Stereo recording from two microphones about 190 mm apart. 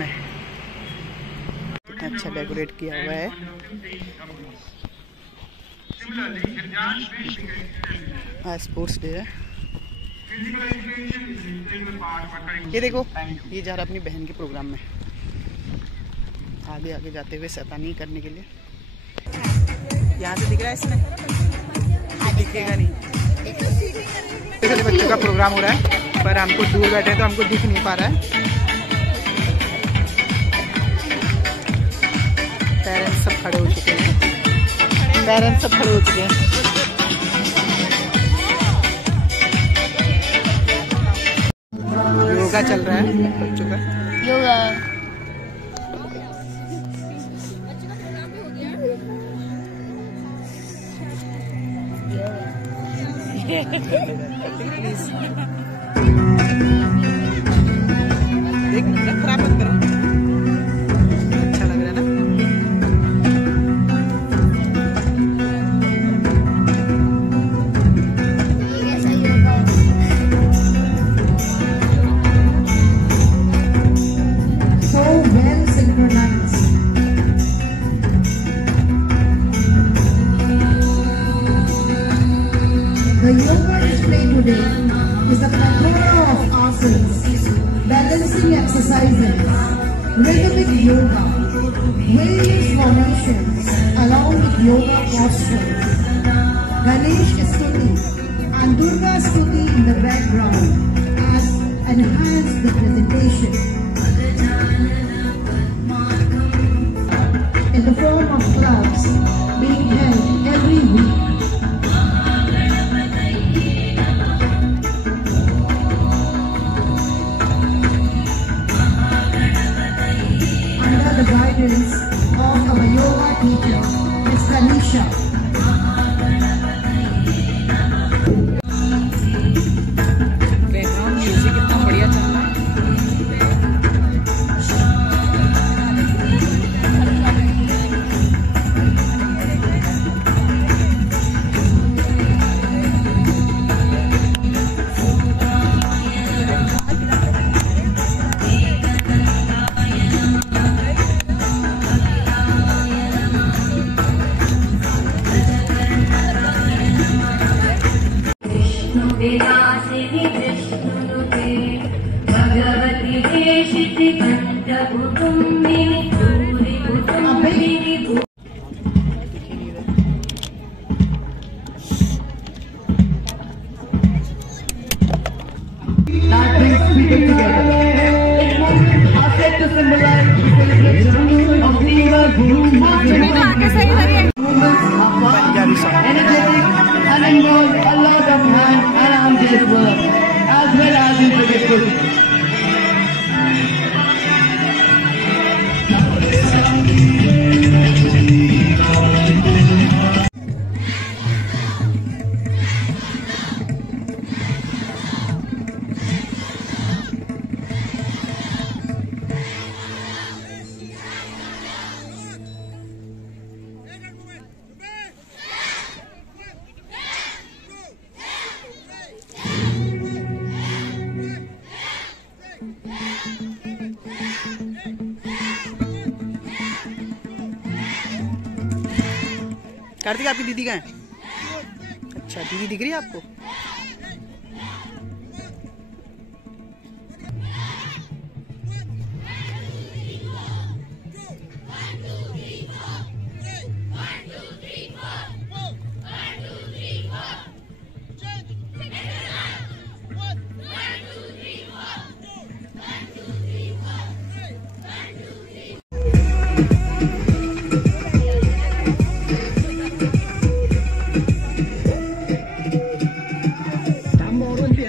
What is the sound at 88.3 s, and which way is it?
Music, 50° left (ahead or behind).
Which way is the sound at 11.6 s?
35° left (ahead or behind).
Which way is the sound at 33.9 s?
35° left (ahead or behind).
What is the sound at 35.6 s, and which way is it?
Music, 10° left (ahead or behind).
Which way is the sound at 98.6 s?
55° left (ahead or behind).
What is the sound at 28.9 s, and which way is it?
Music, 40° left (ahead or behind).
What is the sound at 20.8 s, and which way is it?
Music, 40° left (ahead or behind).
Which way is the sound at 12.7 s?
15° right (ahead or behind).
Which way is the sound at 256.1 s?
20° left (ahead or behind).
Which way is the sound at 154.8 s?
55° left (ahead or behind).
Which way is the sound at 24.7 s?
Centre (ahead or behind).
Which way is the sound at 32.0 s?
50° left (ahead or behind).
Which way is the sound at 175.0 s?
30° left (ahead or behind).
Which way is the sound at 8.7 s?
15° right (ahead or behind).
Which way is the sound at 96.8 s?
55° left (ahead or behind).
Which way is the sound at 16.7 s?
15° right (ahead or behind).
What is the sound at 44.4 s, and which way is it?
Speech, 15° left (ahead or behind).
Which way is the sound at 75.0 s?
50° left (ahead or behind).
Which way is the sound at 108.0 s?
50° left (ahead or behind).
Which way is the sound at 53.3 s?
35° right (ahead or behind).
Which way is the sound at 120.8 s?
55° left (ahead or behind).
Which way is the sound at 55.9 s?
55° left (ahead or behind).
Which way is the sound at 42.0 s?
50° left (ahead or behind).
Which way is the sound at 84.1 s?
55° left (ahead or behind).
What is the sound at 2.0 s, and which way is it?
Speech, 15° right (ahead or behind).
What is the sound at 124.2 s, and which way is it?
Music, 60° left (ahead or behind).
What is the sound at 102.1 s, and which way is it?
Music, 55° left (ahead or behind).